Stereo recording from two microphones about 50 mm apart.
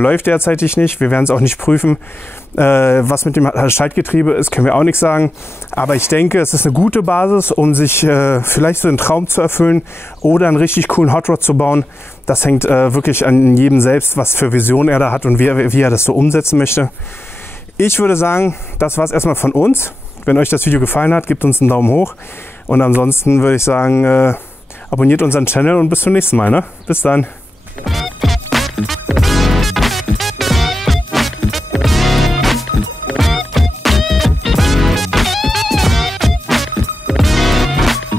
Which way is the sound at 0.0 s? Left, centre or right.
Left.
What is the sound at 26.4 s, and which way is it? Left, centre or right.
Speech, left.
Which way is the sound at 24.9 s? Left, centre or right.
Left.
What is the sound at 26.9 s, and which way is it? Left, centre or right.
Speech, left.